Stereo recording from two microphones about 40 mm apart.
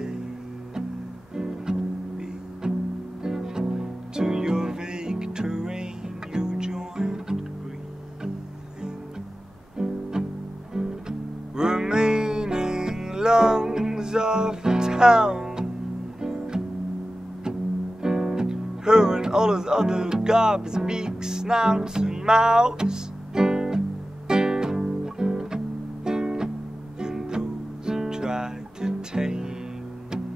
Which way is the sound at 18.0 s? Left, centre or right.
Centre.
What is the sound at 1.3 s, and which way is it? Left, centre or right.
Music, centre.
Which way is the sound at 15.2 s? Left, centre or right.
Centre.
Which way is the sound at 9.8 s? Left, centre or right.
Centre.